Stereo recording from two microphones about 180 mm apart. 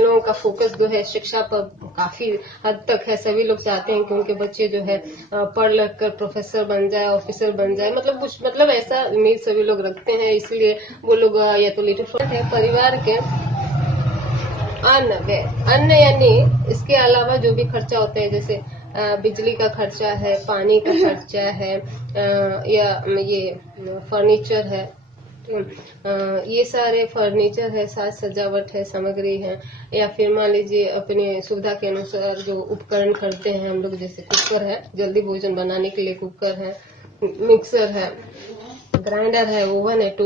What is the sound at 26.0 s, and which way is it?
Speech, 55° right (ahead or behind).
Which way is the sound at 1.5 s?
55° right (ahead or behind).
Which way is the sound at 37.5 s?
55° right (ahead or behind).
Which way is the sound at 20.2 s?
55° right (ahead or behind).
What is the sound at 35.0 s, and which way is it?
Speech, 55° right (ahead or behind).